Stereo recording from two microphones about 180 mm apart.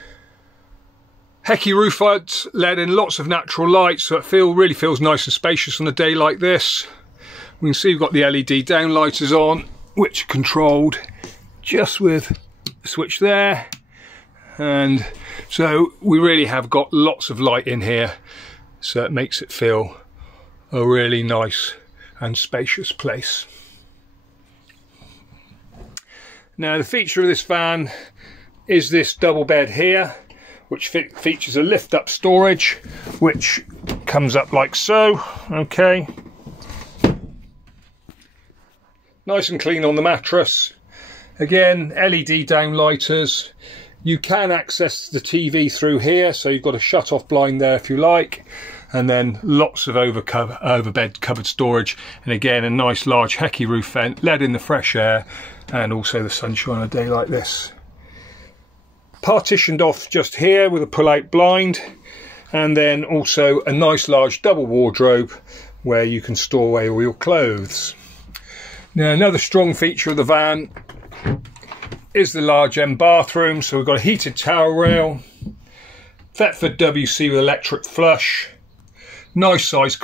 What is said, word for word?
Heki roof lights, let in lots of natural light, so it feel, really feels nice and spacious on a day like this. We can see we've got the L E D downlighters on, which are controlled just with the switch there. And so we really have got lots of light in here, so it makes it feel a really nice and spacious place. Now the feature of this van is this double bed here, which features a lift up storage which comes up like so. Okay, nice and clean on the mattress. Again, L E D downlighters. You can access the T V through here, so you've got a shut off blind there if you like, and then lots of over cover, over bed cupboard storage, and again a nice large Heki roof vent, let in the fresh air and also the sunshine on a day like this. Partitioned off just here with a pull-out blind, and then also a nice large double wardrobe where you can store away all your clothes. Now another strong feature of the van is the large end bathroom. So we've got a heated towel rail, Thetford W C with electric flush, nice size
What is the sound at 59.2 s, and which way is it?
Speech, 15° left (ahead or behind).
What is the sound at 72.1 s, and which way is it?
Speech, 10° left (ahead or behind).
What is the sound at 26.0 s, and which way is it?
Speech, 10° left (ahead or behind).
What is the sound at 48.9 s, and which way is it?
Speech, 20° right (ahead or behind).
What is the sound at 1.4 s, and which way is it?
Speech, centre (ahead or behind).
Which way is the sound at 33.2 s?
15° left (ahead or behind).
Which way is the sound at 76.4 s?
Centre (ahead or behind).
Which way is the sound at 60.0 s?
15° left (ahead or behind).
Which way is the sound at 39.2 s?
5° right (ahead or behind).